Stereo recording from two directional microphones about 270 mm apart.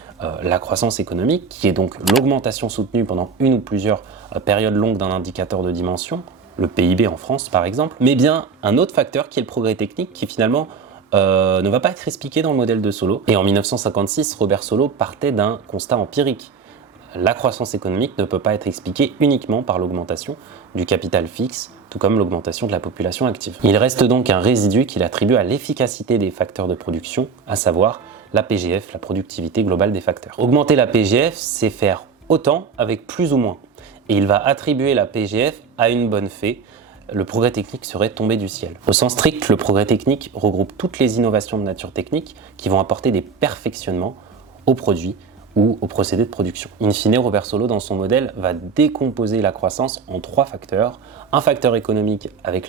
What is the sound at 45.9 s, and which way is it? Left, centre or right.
Speech, centre.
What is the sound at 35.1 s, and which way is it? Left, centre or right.
Speech, centre.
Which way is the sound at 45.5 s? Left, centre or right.
Right.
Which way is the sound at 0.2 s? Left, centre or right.
Centre.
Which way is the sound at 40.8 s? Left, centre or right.
Centre.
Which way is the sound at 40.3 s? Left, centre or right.
Right.